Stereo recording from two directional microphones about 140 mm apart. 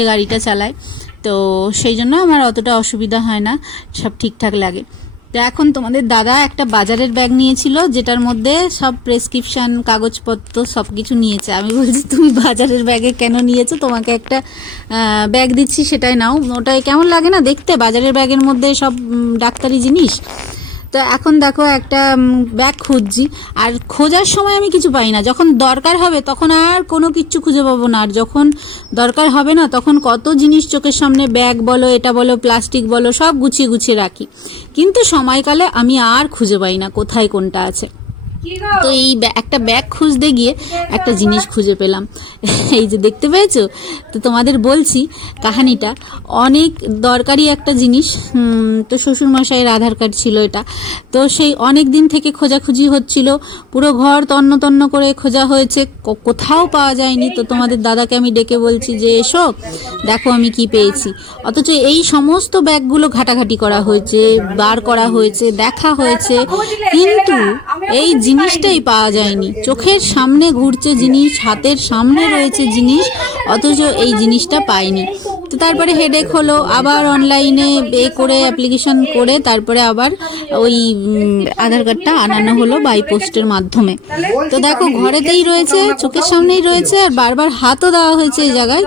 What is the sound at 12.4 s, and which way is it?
Speech, 50° left (ahead or behind).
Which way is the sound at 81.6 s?
65° left (ahead or behind).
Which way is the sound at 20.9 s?
30° left (ahead or behind).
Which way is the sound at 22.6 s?
35° left (ahead or behind).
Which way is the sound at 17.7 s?
45° left (ahead or behind).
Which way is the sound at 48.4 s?
20° left (ahead or behind).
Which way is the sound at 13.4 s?
45° left (ahead or behind).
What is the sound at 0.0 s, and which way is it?
Speech, 45° left (ahead or behind).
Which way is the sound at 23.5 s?
45° left (ahead or behind).